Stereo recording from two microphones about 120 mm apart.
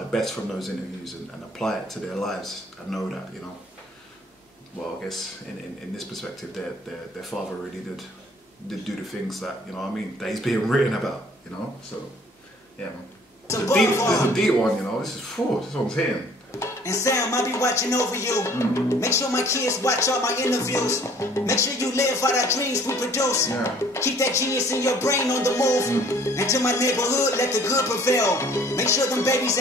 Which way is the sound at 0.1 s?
5° left (ahead or behind).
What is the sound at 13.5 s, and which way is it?
A woman's voice, 25° left (ahead or behind).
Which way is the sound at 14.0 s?
5° left (ahead or behind).